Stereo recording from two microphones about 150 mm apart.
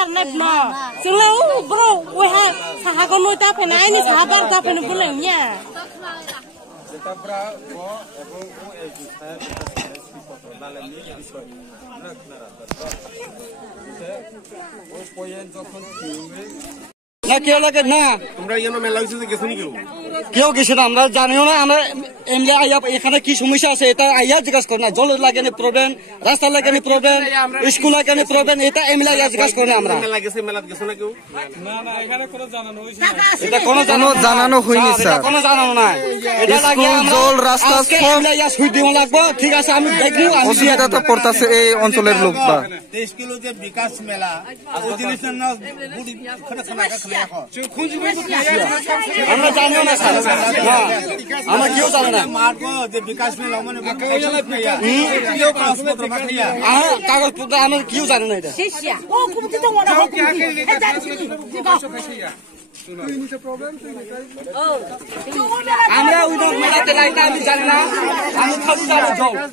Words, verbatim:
Nếp mò, sướng lâu, bro, quay ha, thà con nuôi ta phải nãy như thà ba ta phải nuôi lên nha. না কেউ লাগে না তোমরা ইয়ানো মেলা হইছে যে কিছু নি কেউ কেউ কিছু না আমরা জানিও না আমরা এমলে আইয়া এখানে কি সমস্যা আছে এটা আইয়া জিজ্ঞাসা কর না জল লাগে নি প্রবলেম রাস্তা লাগে নি প্রবলেম স্কুল লাগে নি প্রবলেম এটা এমলে আইয়া জিজ্ঞাসা করে আমরা মেলা গেছে মেলাত গেছ না কেউ না না এখানে কোনো জানানো হইছে না এটা কোনো জানানো জানানো হয়নি স্যার কোনো জানানো না এটা লাগে আমরা জল রাস্তা সব আইয়া সুই দিও লাগবো ঠিক আছে আমি দেখি আমি এটা তো পড়তাছে এই অঞ্চলের লোকবা তেইশ কিলো যে বিকাশ মেলা ওই জিনিস না বুড়ি খনা খনা আমরা জানিও না স্যার আমরা কেউ জানি না বিকাশ মেলা মানে কাগজপত্র আমরা কেউ জানি না এটা আমরা ওই মেলাতে লাইটা আমি জানি না আমি খালি জানি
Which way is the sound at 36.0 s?
90° right.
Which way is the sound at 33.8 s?
70° right (ahead or behind).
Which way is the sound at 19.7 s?
65° right (ahead or behind).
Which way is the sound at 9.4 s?
55° right (ahead or behind).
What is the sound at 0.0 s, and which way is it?
Speech, 45° right (ahead or behind).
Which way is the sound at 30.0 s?
20° right (ahead or behind).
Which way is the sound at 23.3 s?
90° right.